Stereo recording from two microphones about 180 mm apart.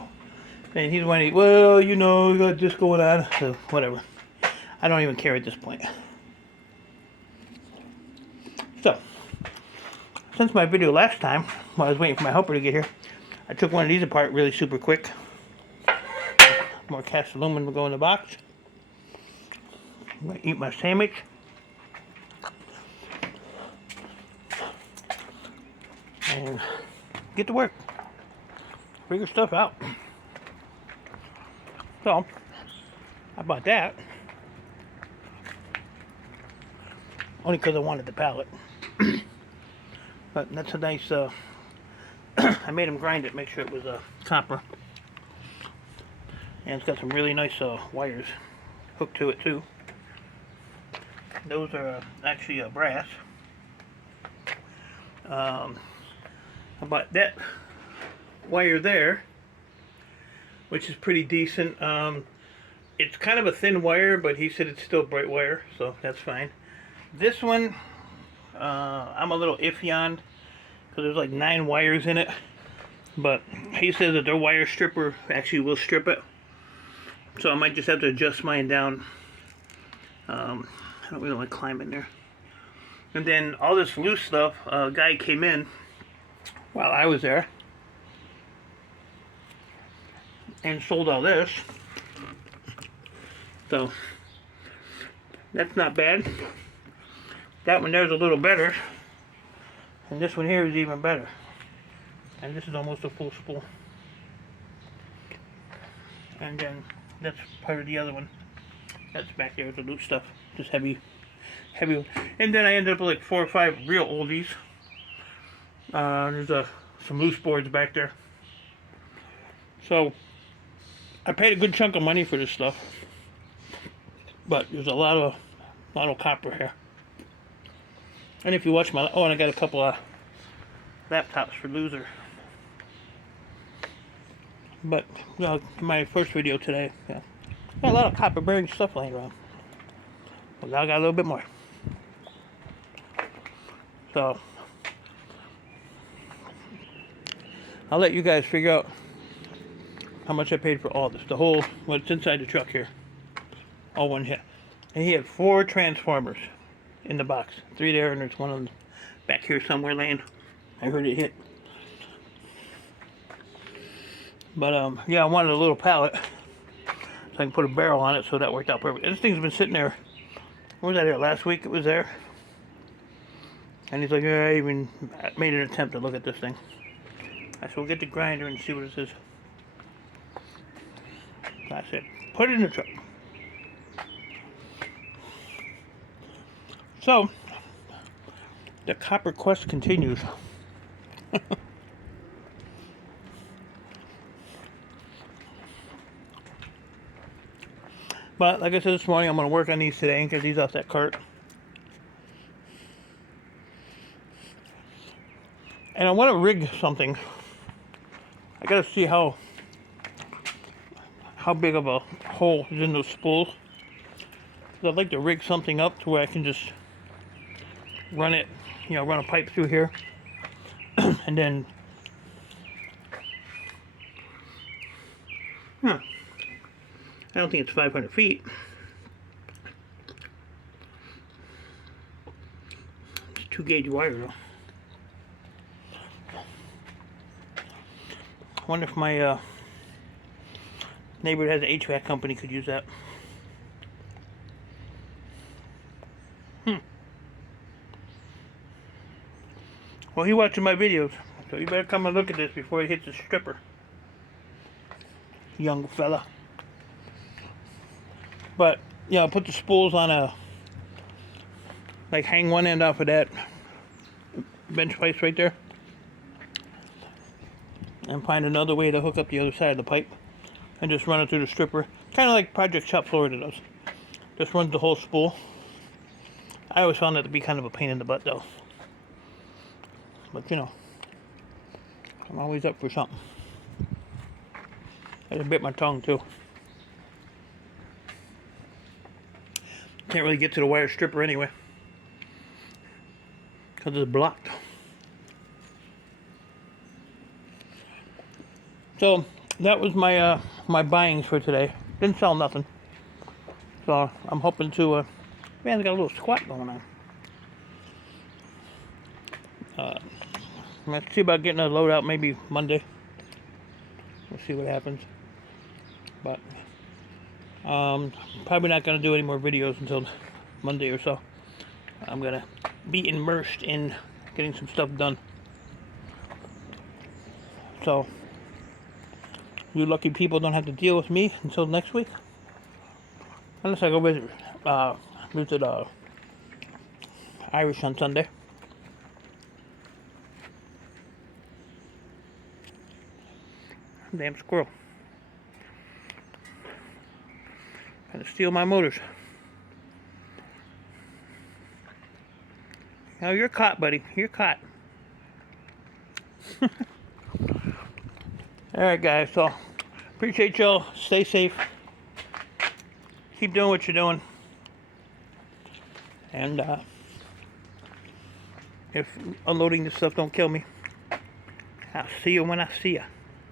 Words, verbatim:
And he's wondering, well, you know, we got this going on. So, whatever. I don't even care at this point. So, since my video last time, while I was waiting for my helper to get here, I took one of these apart really super quick. More cast aluminum will go in the box. I'm going to eat my sandwich. And get to work. Figure stuff out. So, how about that? Only because I wanted the pallet. But that's a nice, uh, I made them grind it, make sure it was uh, copper. And it's got some really nice uh, wires hooked to it too. Those are uh, actually uh, brass. Um, but that wire there, which is pretty decent. Um, it's kind of a thin wire, but he said it's still bright wire, so that's fine. This one, uh, I'm a little iffy on, because there's like nine wires in it. But he says that their wire stripper actually will strip it. So I might just have to adjust mine down. Um, I don't really want to climb in there. And then all this loose stuff, uh, a guy came in while I was there and sold all this. So that's not bad. That one there's a little better. And this one here is even better. And this is almost a full spool. And then that's part of the other one. That's back there with the loose stuff. Just heavy, heavy. And then I ended up with like four or five real oldies. Uh, there's uh, some loose boards back there. So, I paid a good chunk of money for this stuff. But there's a lot of, lot of copper here. And if you watch my, oh, and I got a couple of laptops for loser. But, you know, my first video today, yeah, got a lot of copper bearing stuff laying around. But now I got a little bit more. So, I'll let you guys figure out how much I paid for all this. The whole, what's inside the truck here. All one hit. And he had four transformers in the box. Three there, and there's one on back here somewhere laying. I heard it hit. But, um, yeah, I wanted a little pallet so I can put a barrel on it, so that worked out perfect. And this thing's been sitting there. When was that here? Last week it was there. And he's like, yeah, I even made an attempt to look at this thing. I said, we'll get the grinder and see what it is. So I said, put it in the truck. So, the copper quest continues. But, like I said this morning, I'm going to work on these today and get these off that cart. And I want to rig something. I got to see how how big of a hole is in those spools. I'd like to rig something up to where I can just run it, you know, run a pipe through here, and then, huh, I don't think it's five hundred feet. It's two gauge wire though. I wonder if my uh, neighbor that has an H V A C company could use that. Hmm. Well, he's watching my videos, so you better come and look at this before he hits the stripper. Young fella. But, yeah, I'll put the spools on a, like, hang one end off of that bench vise right there. And find another way to hook up the other side of the pipe. And just run it through the stripper. Kind of like Project Shop Florida does. Just runs the whole spool. I always found that to be kind of a pain in the butt, though. But, you know, I'm always up for something. I just bit my tongue, too. Can't really get to the wire stripper anyway. Because it's blocked. So, that was my uh, my buyings for today. Didn't sell nothing. So, I'm hoping to... Uh, man, I got a little squat going on. Uh, I'm going to see about getting a load out maybe Monday. We'll see what happens. But, um, probably not going to do any more videos until Monday or so. I'm going to be immersed in getting some stuff done. So, you lucky people don't have to deal with me until next week. Unless I go visit, uh, visit uh, Irish on Sunday. Damn squirrel. Trying to steal my motors. Now you're caught, buddy. You're caught. Alright guys, so appreciate y'all. Stay safe. Keep doing what you're doing. And uh, if unloading this stuff don't kill me, I'll see you when I see you.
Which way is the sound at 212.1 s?
25° left (ahead or behind).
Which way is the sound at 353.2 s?
15° left (ahead or behind).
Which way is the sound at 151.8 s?
35° left (ahead or behind).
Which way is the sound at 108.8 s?
20° left (ahead or behind).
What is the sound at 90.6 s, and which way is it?
Speech, 10° left (ahead or behind).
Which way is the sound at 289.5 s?
35° left (ahead or behind).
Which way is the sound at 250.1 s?
15° left (ahead or behind).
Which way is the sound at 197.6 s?
40° left (ahead or behind).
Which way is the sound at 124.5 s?
35° left (ahead or behind).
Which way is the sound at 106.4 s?
15° left (ahead or behind).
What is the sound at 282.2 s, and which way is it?
Speech, 60° left (ahead or behind).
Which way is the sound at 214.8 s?
45° left (ahead or behind).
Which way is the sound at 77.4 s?
15° left (ahead or behind).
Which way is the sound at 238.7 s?
35° left (ahead or behind).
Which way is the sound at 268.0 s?
35° left (ahead or behind).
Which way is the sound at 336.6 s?
45° left (ahead or behind).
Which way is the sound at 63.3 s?
10° left (ahead or behind).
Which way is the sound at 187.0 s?
40° left (ahead or behind).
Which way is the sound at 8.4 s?
50° left (ahead or behind).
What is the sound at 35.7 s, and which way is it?
Biting, centre (ahead or behind).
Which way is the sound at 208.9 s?
35° left (ahead or behind).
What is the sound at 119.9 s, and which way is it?
Speech, 30° left (ahead or behind).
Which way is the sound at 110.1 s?
40° left (ahead or behind).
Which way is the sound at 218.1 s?
30° left (ahead or behind).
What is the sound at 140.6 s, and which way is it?
Speech, 20° left (ahead or behind).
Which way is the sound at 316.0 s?
50° left (ahead or behind).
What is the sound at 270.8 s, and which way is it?
Speech, 30° left (ahead or behind).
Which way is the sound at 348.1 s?
15° left (ahead or behind).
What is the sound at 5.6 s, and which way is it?
Speech, 45° left (ahead or behind).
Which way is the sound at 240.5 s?
35° left (ahead or behind).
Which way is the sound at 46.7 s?
30° left (ahead or behind).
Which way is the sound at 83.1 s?
5° left (ahead or behind).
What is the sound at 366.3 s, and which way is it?
Speech, 35° left (ahead or behind).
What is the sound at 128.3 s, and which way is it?
A man's voice, 60° left (ahead or behind).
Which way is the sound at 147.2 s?
30° left (ahead or behind).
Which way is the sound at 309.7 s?
35° left (ahead or behind).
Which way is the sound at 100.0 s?
15° right (ahead or behind).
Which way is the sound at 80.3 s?
15° left (ahead or behind).